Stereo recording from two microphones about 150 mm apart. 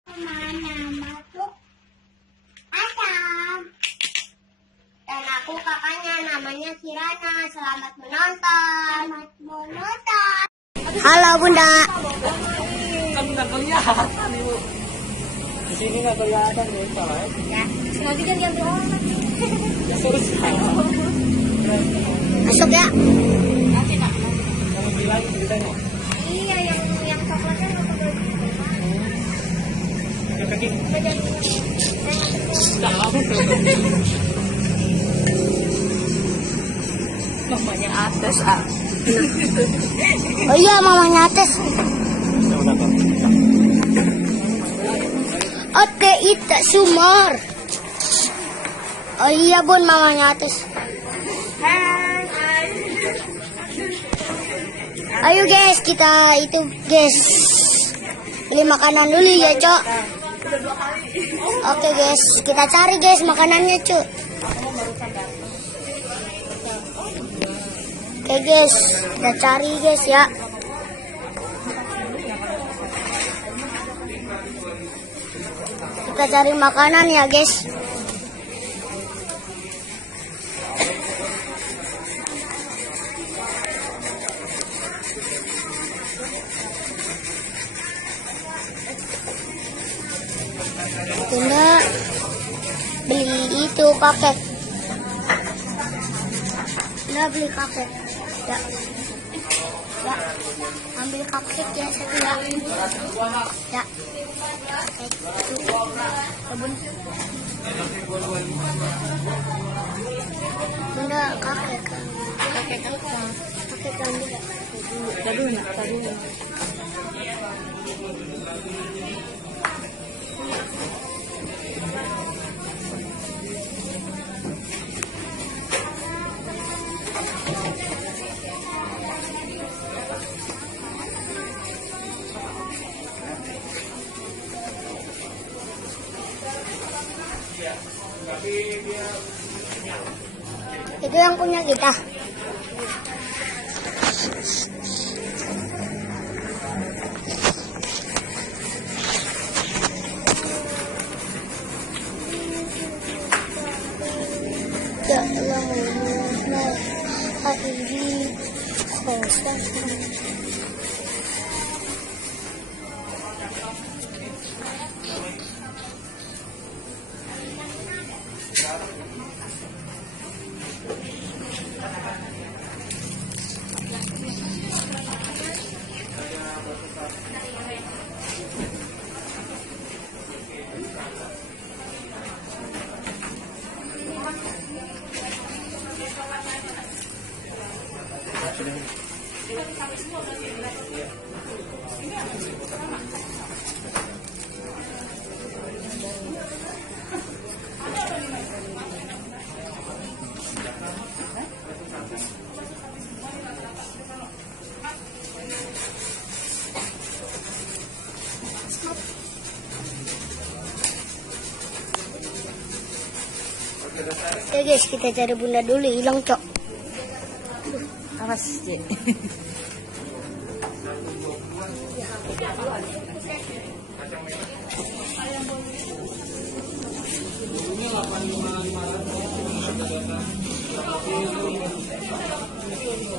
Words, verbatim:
Mana masuk Adam. Dan aku kakaknya, namanya Kirana. Selamat menonton. Selamat menonton. Halo Bunda. Kan nggak kelihatan Ibu. Di sini nggak kelihatan nih, salah ya? Ya, nanti kan ganti orang. Ya suruh saya. Masuk ya. Nanti nak. Kamu bilang ceritanya. Iya, yang yang coklatnya nggak boleh. Pakai kaki. Tahu. Mamanya atas ah. Oh iya, mamanya atas. Oke, itu sumur. Oh iya Bun, mamanya atas. Ayo guys, kita itu guys beli makanan dulu ya Cok. Oke guys, kita cari guys makanannya Cok. Oke guys, kita cari guys ya. Kita cari makanan ya guys. Bunda beli itu kakek. Bunda beli kakek. Ya, ya, ambil cupcake ya satu ya, ya, itu, Bun, Bunda cupcake, cupcake apa? Cupcake ambil ya. Tadi nak, tadi nak. Itu yang punya kita. Ya Allah, ini kosong. Oke guys, kita cari Bunda dulu, hilang Cok. Awas sih.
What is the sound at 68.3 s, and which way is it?
A child's voice, 30° right (ahead or behind).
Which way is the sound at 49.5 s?
25° right (ahead or behind).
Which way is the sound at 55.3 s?
35° right (ahead or behind).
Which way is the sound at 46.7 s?
40° right (ahead or behind).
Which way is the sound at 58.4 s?
40° right (ahead or behind).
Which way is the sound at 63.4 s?
50° right (ahead or behind).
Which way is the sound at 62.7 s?
45° right (ahead or behind).